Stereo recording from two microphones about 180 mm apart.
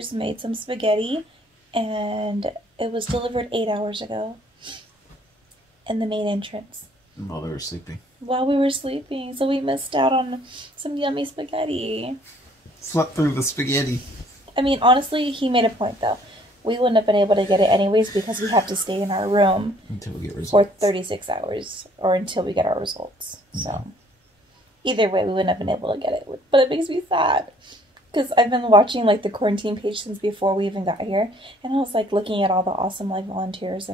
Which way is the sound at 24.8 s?
25° right (ahead or behind).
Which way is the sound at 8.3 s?
30° right (ahead or behind).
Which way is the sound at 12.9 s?
15° left (ahead or behind).